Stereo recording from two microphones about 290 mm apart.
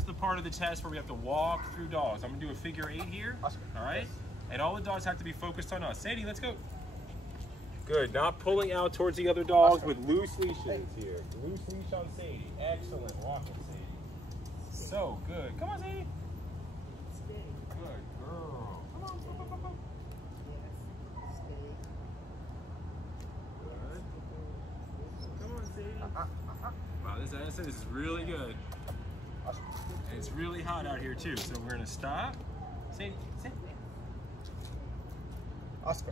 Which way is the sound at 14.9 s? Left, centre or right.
Centre.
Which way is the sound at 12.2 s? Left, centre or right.
Centre.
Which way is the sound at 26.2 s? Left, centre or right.
Centre.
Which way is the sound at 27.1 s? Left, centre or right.
Centre.